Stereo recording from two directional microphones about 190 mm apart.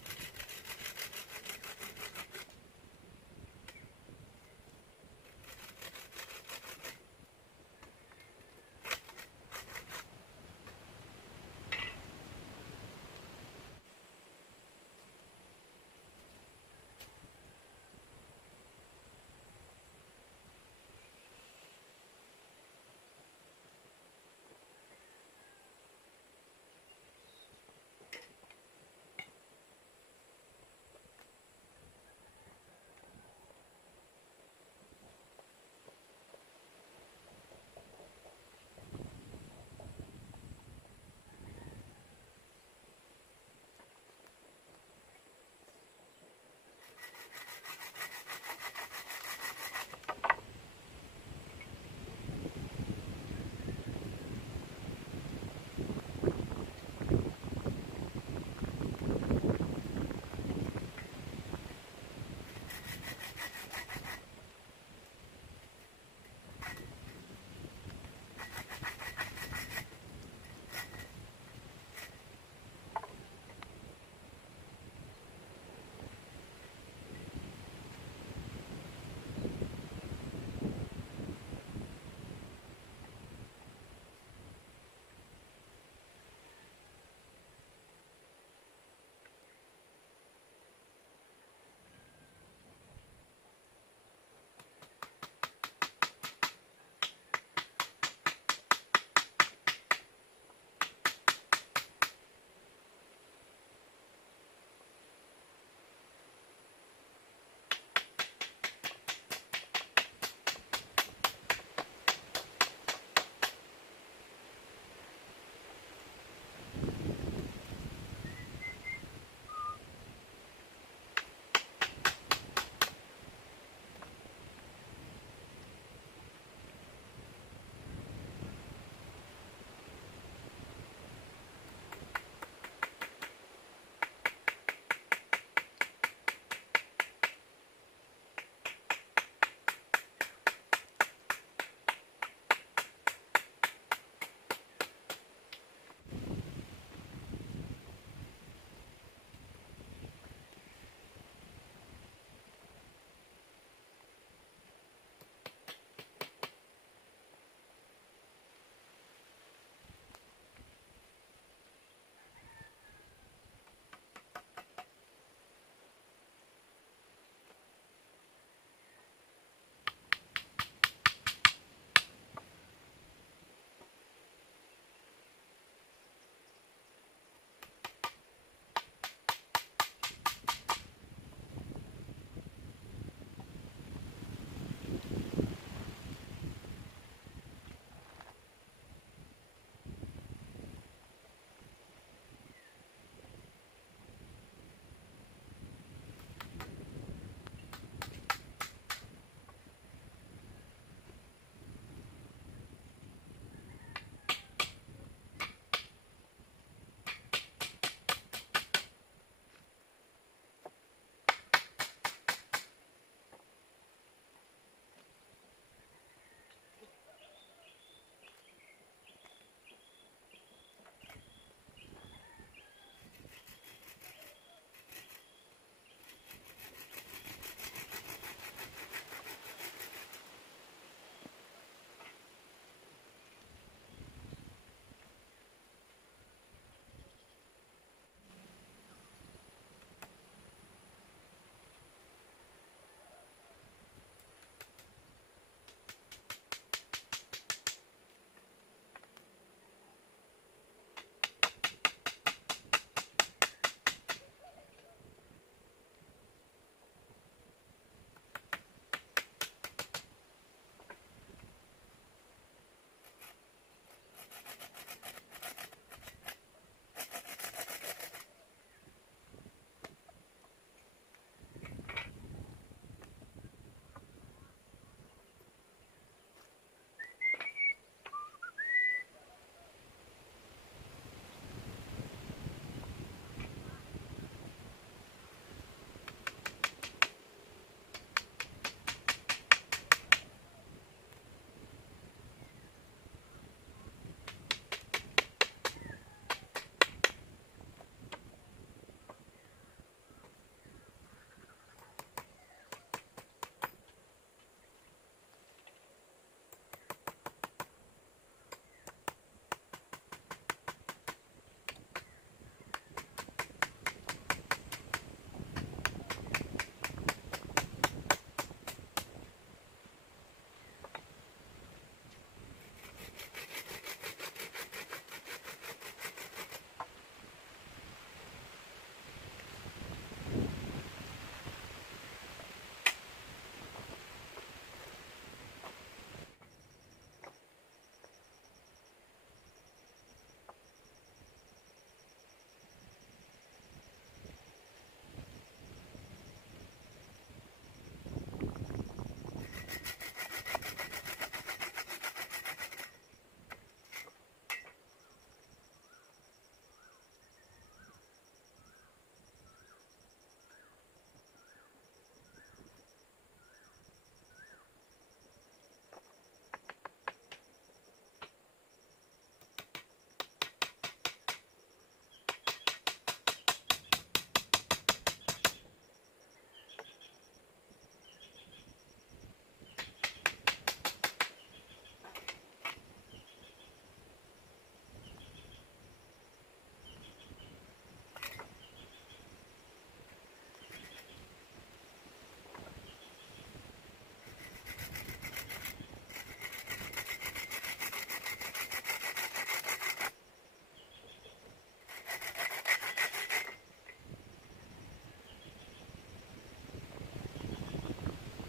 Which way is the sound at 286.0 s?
10° left (ahead or behind).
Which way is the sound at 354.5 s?
10° left (ahead or behind).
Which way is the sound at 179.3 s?
5° left (ahead or behind).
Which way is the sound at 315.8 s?
15° left (ahead or behind).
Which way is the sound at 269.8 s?
15° left (ahead or behind).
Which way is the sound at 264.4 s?
10° left (ahead or behind).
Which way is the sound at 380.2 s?
10° left (ahead or behind).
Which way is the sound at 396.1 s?
10° left (ahead or behind).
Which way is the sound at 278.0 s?
10° left (ahead or behind).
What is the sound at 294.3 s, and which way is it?
Finger snapping, 5° left (ahead or behind).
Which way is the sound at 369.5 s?
5° left (ahead or behind).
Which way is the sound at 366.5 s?
5° left (ahead or behind).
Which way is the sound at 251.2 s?
10° left (ahead or behind).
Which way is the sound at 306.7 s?
10° left (ahead or behind).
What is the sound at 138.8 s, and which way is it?
Finger snapping, 10° left (ahead or behind).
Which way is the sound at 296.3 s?
5° left (ahead or behind).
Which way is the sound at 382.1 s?
10° left (ahead or behind).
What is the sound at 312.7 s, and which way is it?
Finger snapping, 10° left (ahead or behind).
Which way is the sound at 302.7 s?
10° left (ahead or behind).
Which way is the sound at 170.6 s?
5° left (ahead or behind).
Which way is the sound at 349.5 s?
15° left (ahead or behind).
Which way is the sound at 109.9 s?
10° left (ahead or behind).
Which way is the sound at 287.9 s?
10° left (ahead or behind).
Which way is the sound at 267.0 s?
10° left (ahead or behind).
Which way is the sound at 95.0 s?
10° left (ahead or behind).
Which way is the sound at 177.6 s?
5° left (ahead or behind).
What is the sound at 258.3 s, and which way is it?
Finger snapping, 15° left (ahead or behind).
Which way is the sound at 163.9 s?
5° left (ahead or behind).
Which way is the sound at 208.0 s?
10° left (ahead or behind).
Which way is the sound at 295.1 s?
5° left (ahead or behind).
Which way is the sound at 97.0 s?
10° left (ahead or behind).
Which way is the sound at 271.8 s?
10° left (ahead or behind).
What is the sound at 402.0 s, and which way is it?
Rub, 10° left (ahead or behind).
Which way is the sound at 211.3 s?
5° left (ahead or behind).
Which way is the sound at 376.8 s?
10° left (ahead or behind).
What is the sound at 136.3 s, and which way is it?
Finger snapping, 5° left (ahead or behind).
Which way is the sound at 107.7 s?
10° left (ahead or behind).